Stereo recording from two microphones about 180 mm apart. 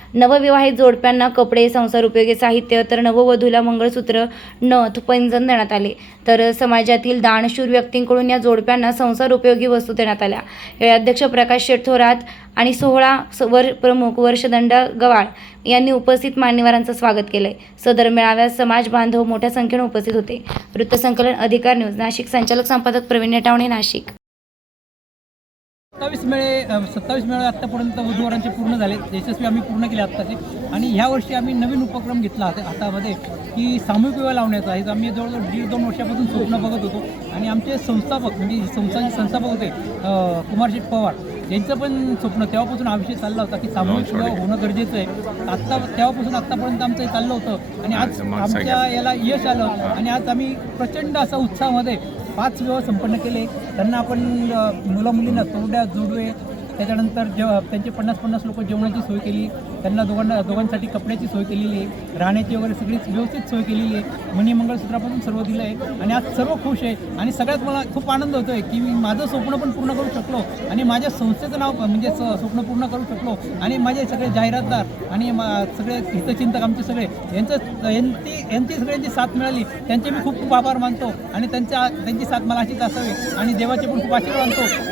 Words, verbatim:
नवविवाहित जोडप्यांना कपडे, संसार उपयोगी साहित्य तर नववधूला मंगळसूत्र, नथ, पैंजण देण्यात आले. तर समाजातील दानशूर व्यक्तींकडून या जोडप्यांना संसार उपयोगी वस्तू देण्यात आल्या. यावेळी अध्यक्ष प्रकाश शेठ थोरात आणि सोहळा वर प्रमुख वर्षदंडा गवाळ यांनी उपस्थित मान्यवरांचं स्वागत केलंय. सदर मेळाव्यात समाज बांधव मोठ्या संख्येने उपस्थित होते. वृत्तसंकलन अधिकार न्यूज नाशिक. संचालक संपादक प्रवीण नेटावणे नाशिक. सत्तावीस मेळे सत्तावीस मेळे आत्तापर्यंत वधूवरांचे पूर्ण झाले, यशस्वी आम्ही पूर्ण केले आत्ताचे. आणि ह्या वर्षी आम्ही नवीन उपक्रम घेतला हातामध्ये की सामूहिक विवाह लावण्याचा आहे. आम्ही जवळजवळ दीड दोन वर्षापासून स्वप्न बघत होतो आणि आमचे संस्थापक म्हणजे संस्थांचे संस्थापक होते कुमारशेठ पवार यांचं पण स्वप्न तेव्हापासून हा विषय चालला होता की सामूहिक विवाह होणं गरजेचं आहे. आत्ता तेव्हापासून आत्तापर्यंत आमचं हे चाललं होतं आणि आज आमच्या याला यश आलं आणि आज आम्ही प्रचंड असा उत्साहामध्ये पाच विवाह संपन्न केले. त्यांना आपण मुलं मुलींना तोरड्या जोडवे, त्याच्यानंतर जेव त्यांचे पन्नास पन्नास लोक जेवणाची सोय केली. त्यांना दोघांना दोघांसाठी कपड्याची सोय केलेली आहे, राहण्याची वगैरे सगळी व्यवस्थित सोय केलेली आहे. मणी मंगळसूत्रापासून सर्व दिलं आहे आणि आज सर्व खुश आहे. आणि सगळ्यात मला खूप आनंद होतो आहे की मी माझं स्वप्न पण पूर्ण करू शकलो आणि माझ्या संस्थेचं नाव म्हणजे स्वप्न पूर्ण करू शकलो. आणि माझे सगळे जाहिरातदार आणि मा सगळे हितचिंतक आमचे सगळे यांचं यांची यांची सगळ्यांची साथ मिळाली, त्यांचे मी खूप खूप आभार मानतो आणि त्यांच्या त्यांची साथ मला अशीच असावी आणि देवाचे पण खूप आशीर्वाद मानतो.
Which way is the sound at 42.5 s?
10° right (ahead or behind).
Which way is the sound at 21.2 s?
5° right (ahead or behind).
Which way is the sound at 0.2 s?
5° left (ahead or behind).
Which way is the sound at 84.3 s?
30° left (ahead or behind).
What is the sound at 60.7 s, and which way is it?
Speech, 5° right (ahead or behind).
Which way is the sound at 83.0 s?
90° right.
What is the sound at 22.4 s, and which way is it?
Speech, 15° right (ahead or behind).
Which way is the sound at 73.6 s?
5° right (ahead or behind).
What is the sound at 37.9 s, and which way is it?
Speech, 5° right (ahead or behind).